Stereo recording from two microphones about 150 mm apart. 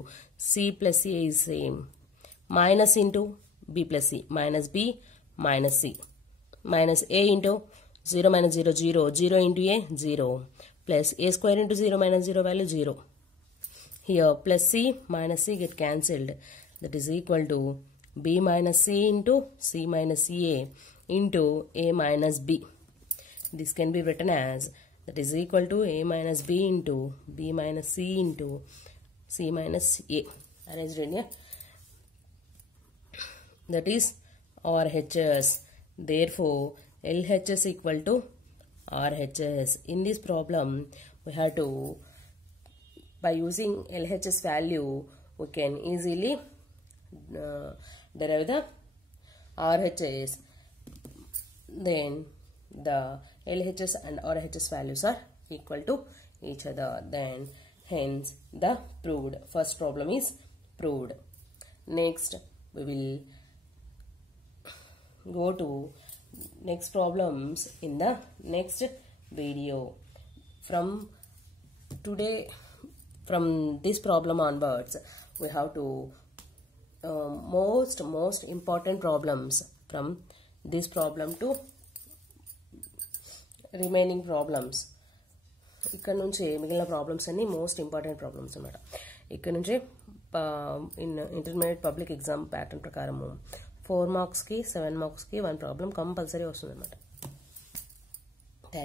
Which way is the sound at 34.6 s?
55° left (ahead or behind).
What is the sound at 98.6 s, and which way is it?
Music, 25° left (ahead or behind).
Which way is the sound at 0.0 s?
55° left (ahead or behind).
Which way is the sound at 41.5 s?
25° left (ahead or behind).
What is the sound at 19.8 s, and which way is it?
Speech, 60° left (ahead or behind).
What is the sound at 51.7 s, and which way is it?
A woman's voice, 30° left (ahead or behind).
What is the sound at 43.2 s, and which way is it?
A woman's voice, 20° left (ahead or behind).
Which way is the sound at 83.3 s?
30° left (ahead or behind).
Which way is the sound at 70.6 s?
30° left (ahead or behind).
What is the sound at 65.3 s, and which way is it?
Speech, 40° left (ahead or behind).